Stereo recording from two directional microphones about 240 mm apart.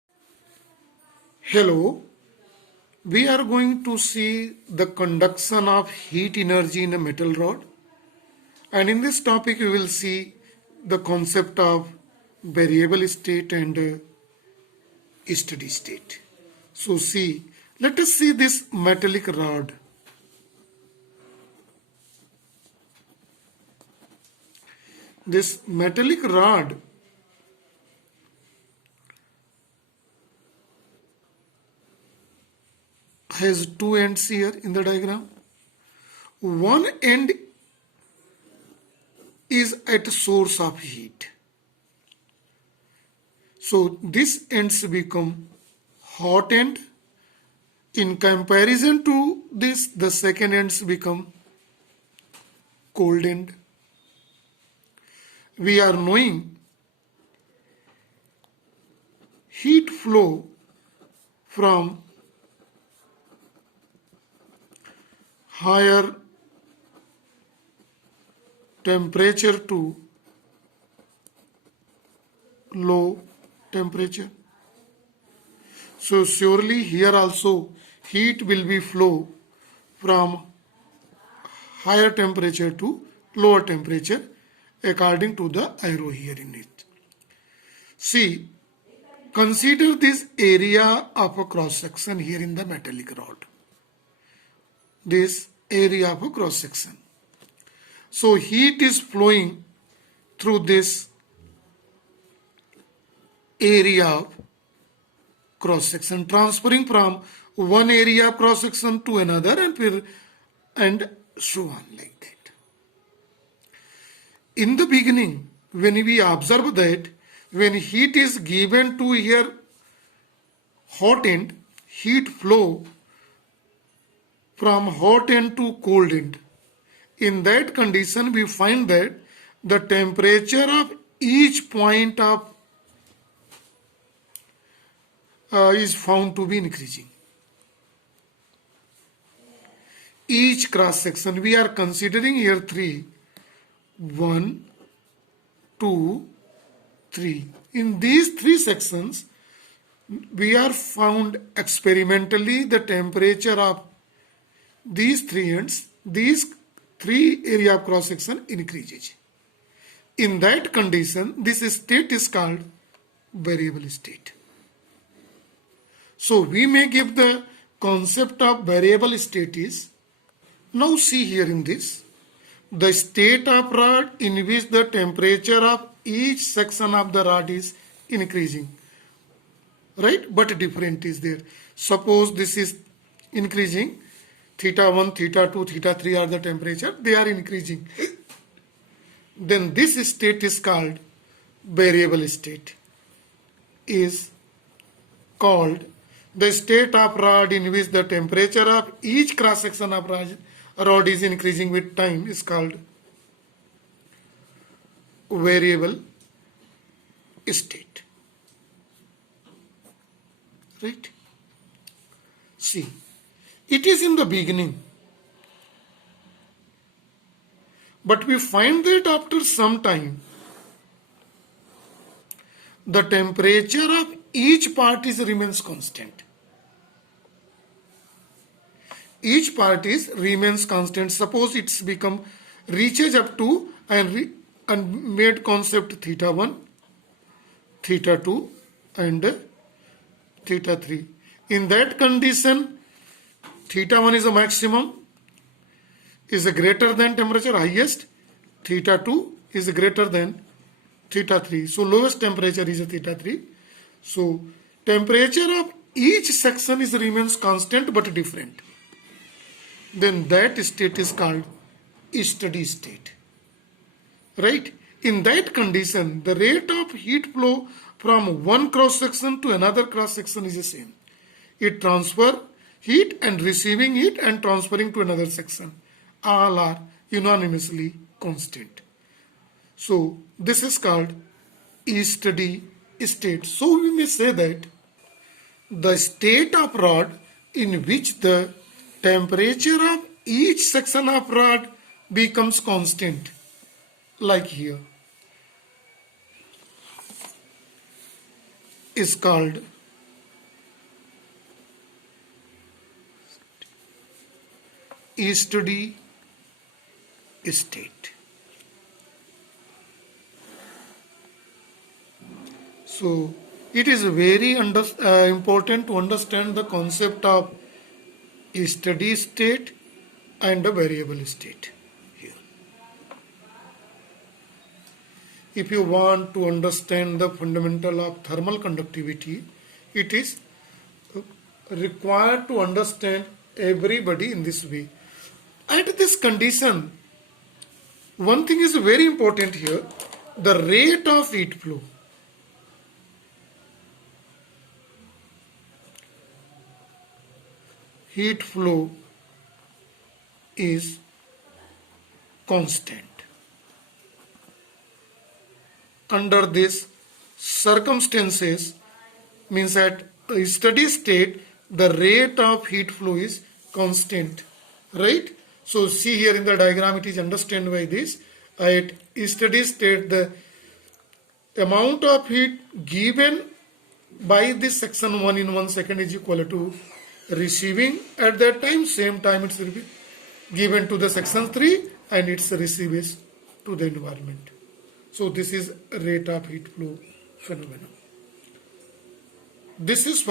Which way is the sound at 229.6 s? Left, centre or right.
Left.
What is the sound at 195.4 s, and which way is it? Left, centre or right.
Speech, left.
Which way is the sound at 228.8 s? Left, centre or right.
Left.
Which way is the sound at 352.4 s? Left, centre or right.
Left.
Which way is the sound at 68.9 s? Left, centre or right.
Left.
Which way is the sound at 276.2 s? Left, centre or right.
Left.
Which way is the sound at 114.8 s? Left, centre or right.
Left.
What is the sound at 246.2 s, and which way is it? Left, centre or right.
Speech, left.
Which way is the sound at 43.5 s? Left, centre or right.
Left.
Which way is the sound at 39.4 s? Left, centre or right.
Left.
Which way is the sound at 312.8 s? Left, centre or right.
Left.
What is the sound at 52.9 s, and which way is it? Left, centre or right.
Speech, left.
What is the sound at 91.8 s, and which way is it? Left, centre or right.
Speech, left.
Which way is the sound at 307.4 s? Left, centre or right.
Left.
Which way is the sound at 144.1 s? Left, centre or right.
Left.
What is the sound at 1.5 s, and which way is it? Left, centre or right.
Speech, left.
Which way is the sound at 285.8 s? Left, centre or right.
Left.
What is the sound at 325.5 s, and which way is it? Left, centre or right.
Speech, left.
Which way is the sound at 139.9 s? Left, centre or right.
Left.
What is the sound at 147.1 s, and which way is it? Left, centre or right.
A man's voice, left.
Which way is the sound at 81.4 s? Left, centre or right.
Left.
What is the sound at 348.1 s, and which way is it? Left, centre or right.
Speech, left.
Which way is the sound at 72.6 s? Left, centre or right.
Left.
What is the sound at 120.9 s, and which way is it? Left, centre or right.
Speech, left.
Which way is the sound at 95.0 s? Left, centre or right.
Left.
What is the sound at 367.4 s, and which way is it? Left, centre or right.
Speech, left.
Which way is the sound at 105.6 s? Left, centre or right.
Left.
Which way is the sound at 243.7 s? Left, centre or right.
Left.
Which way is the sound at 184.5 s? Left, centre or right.
Left.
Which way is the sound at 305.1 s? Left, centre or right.
Left.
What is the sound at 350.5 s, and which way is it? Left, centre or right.
Speech, left.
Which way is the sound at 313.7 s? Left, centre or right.
Left.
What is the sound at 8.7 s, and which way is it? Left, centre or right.
Speech, left.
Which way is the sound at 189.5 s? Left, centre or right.
Left.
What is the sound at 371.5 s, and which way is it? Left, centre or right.
Speech, left.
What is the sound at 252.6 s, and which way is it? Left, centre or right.
A woman's voice, left.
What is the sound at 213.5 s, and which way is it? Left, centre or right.
A man's voice, left.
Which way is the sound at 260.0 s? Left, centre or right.
Left.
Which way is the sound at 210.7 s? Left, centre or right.
Left.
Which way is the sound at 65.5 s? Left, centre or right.
Left.